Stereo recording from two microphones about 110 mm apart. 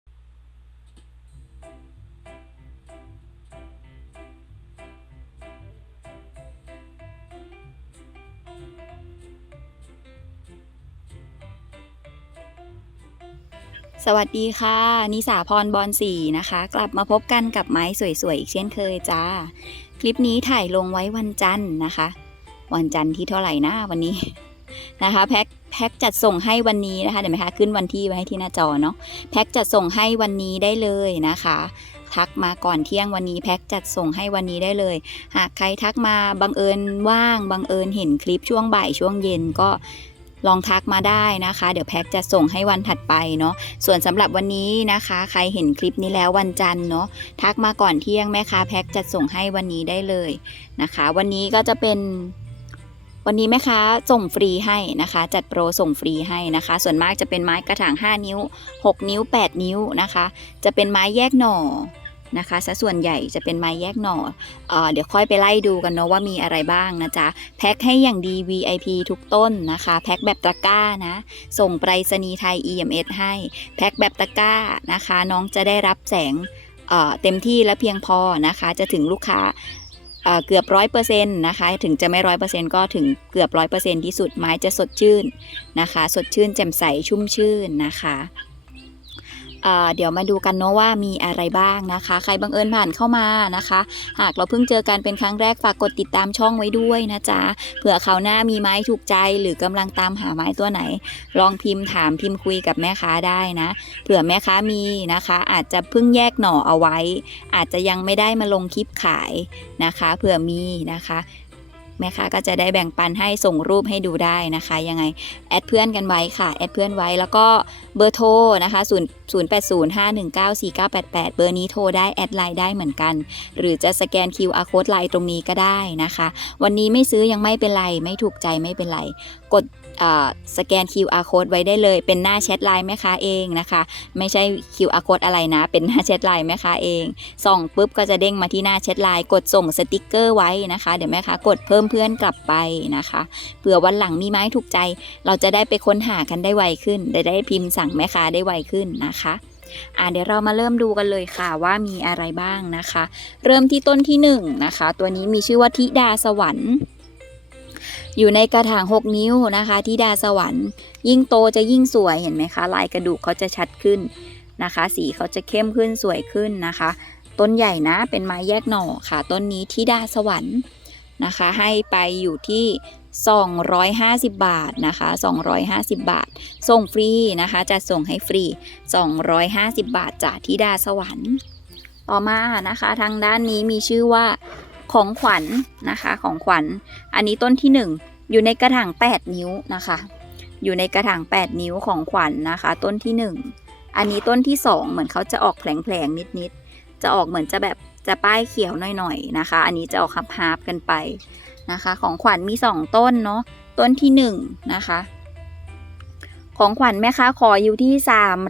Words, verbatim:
สวัสดีค่ะนิสาพรบอนสีนะคะกลับมาพบกันกับไม้สวยๆอีกเช่นเคยจ้าคลิปนี้ถ่ายลงไว้วันจันทร์นะคะวันจันทร์ที่เท่าไหร่นะวันนี้นะคะแพ็คแพ็คจัดส่งให้วันนี้นะคะเดี๋ยวไหมคะขึ้นวันที่ไว้ให้ที่หน้าจอเนาะแพ็คจัดส่งให้วันนี้ได้เลยนะคะทักมาก่อนเที่ยงวันนี้แพ็คจัดส่งให้วันนี้ได้เลยหากใครทักมาบังเอิญว่างบังเอิญเห็นคลิปช่วงบ่ายช่วงเย็นก็ลองทักมาได้นะคะเดี๋ยวแพ็คจะส่งให้วันถัดไปเนาะส่วนสำหรับวันนี้นะคะใครเห็นคลิปนี้แล้ววันจันทร์เนาะทักมาก่อนเที่ยงแม่ค้าแพ็คจะส่งให้วันนี้ได้เลยนะคะวันนี้ก็จะเป็นวันนี้แม่ค้าส่งฟรีให้นะคะจัดโปรส่งฟรีให้นะคะส่วนมากจะเป็นไม้กระถางห้านิ้วหกนิ้วแปดนิ้วนะคะจะเป็นไม้แยกหน่อนะคะซะส่วนใหญ่จะเป็นไม้แยกหน่อเอ่อเดี๋ยวค่อยไปไล่ดูกันเนาะว่ามีอะไรบ้างนะจ๊ะแพ็คให้อย่างดี วี ไอ พี ทุกต้นนะคะแพ็คแบบตะกร้านะส่งไปรษณีย์ไทย อี เอ็ม เอส ให้แพ็คแบบตะกร้านะคะน้องจะได้รับแสงเอ่อเต็มที่และเพียงพอนะคะจะถึงลูกค้าเอ่อเกือบร้อยเปอร์เซ็นต์นะคะถึงจะไม่ร้อยเปอร์เซ็นต์ก็ถึงเกือบร้อยเปอร์เซ็นต์ที่สุดไม้จะสดชื่นนะคะสดชื่นแจ่มใสชุ่มชื่นนะคะเอ่อเดี๋ยวมาดูกันเนาะว่ามีอะไรบ้างนะคะใครบังเอิญผ่านเข้ามานะคะหากเราเพิ่งเจอกันเป็นครั้งแรกฝากกดติดตามช่องไว้ด้วยนะจ๊ะเผื่อคราวหน้ามีไม้ถูกใจหรือกำลังตามหาไม้ตัวไหนลองพิมพ์ถามพิมพ์คุยกับแม่ค้าได้นะเผื่อแม่ค้ามีนะคะอาจจะเพิ่งแยกหน่อเอาไว้อาจจะยังไม่ได้มาลงคลิปขายนะคะเผื่อมีนะคะแม่ค้าก็จะได้แบ่งปันให้ส่งรูปให้ดูได้นะคะยังไงแอดเพื่อนกันไว้ค่ะแอดเพื่อนไว้แล้วก็เบอร์โทรนะคะศูนย์ ศูนย์ แปด ศูนย์ ห้า หนึ่ง เก้า สี่ เก้า แปด แปดเบอร์นี้โทรได้แอดไลน์ได้เหมือนกันหรือจะสแกน คิว อาร์ Code ไลน์ตรงนี้ก็ได้นะคะวันนี้ไม่ซื้อยังไม่เป็นไรไม่ถูกใจไม่เป็นไรกดสแกน คิว อาร์ Code ไว้ได้เลยเป็นหน้าแชทไลน์แม่ค้าเองนะคะไม่ใช่ คิว อาร์ Code อะไรนะเป็นหน้าแชทไลน์แม่ค้าเองส่องปุ๊บก็จะเด้งมาที่หน้าแชทไลน์กดส่งสติกเกอร์ไว้นะคะเดี๋ยวแม่ค้ากดเพิ่มเพื่อนกลับไปนะคะเผื่อวันหลังมีไม้ถูกใจเราจะได้ไปค้นหากันได้ไวขึ้นได้ได้พิมพ์สั่งแม่ค้าได้ไวขึ้นนะคะอ่าเดี๋ยวเรามาเริ่มดูกันเลยค่ะว่ามีอะไรบ้างนะคะเริ่มที่ต้นที่หนึ่งนะคะตัวนี้มีชื่อว่าธิดาสวรรค์อยู่ในกระถางหกนิ้วนะคะธิดาสวรรค์ยิ่งโตจะยิ่งสวยเห็นไหมคะลายกระดูกเขาจะชัดขึ้นนะคะสีเขาจะเข้มขึ้นสวยขึ้นนะคะต้นใหญ่นะเป็นไม้แยกหน่อค่ะต้นนี้ธิดาสวรรค์นะคะให้ไปอยู่ที่สองร้อยห้าสิบบาทนะคะสองร้อยห้าสิบบาทส่งฟรีนะคะจะส่งให้ฟรีสองร้อยห้าสิบบาทจากธิดาสวรรค์ต่อมานะคะทางด้านนี้มีชื่อว่าของขวัญ นะคะของขวัญอันนี้ต้นที่หนึ่งอยู่ในกระถางแปดนิ้วนะคะอยู่ในกระถางแปดนิ้วของขวัญ นะคะต้นที่หนึ่งอันนี้ต้นที่สองเหมือนเขาจะออกแผลงๆนิดๆจะออกเหมือนจะแบบจะป้ายเขียวหน่อยๆนะคะอันนี้จะออกฮาร์ปๆกันไปนะคะของขวัญมีสองต้นเนาะต้นที่หนึ่งนะคะของขวัญแม่ค้าขออยู่ที่สาม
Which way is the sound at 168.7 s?
65° left (ahead or behind).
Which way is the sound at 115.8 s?
55° left (ahead or behind).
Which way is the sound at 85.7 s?
90° left.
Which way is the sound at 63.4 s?
85° left.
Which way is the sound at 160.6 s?
40° left (ahead or behind).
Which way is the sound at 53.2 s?
50° left (ahead or behind).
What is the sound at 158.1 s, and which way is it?
Speech, 55° left (ahead or behind).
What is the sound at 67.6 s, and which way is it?
A woman's voice, 90° left.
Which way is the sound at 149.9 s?
55° left (ahead or behind).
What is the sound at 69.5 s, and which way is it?
Speech, 60° left (ahead or behind).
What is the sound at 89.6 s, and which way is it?
Speech, 85° left.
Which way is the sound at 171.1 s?
70° left (ahead or behind).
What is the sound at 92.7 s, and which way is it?
Speech, 45° left (ahead or behind).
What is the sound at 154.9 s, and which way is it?
Speech, 30° left (ahead or behind).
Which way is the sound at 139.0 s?
60° left (ahead or behind).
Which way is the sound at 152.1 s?
50° left (ahead or behind).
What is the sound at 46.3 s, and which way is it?
Speech, 90° left.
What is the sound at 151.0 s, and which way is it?
Speech, 5° left (ahead or behind).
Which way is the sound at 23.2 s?
70° left (ahead or behind).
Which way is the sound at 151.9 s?
25° left (ahead or behind).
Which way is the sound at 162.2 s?
25° left (ahead or behind).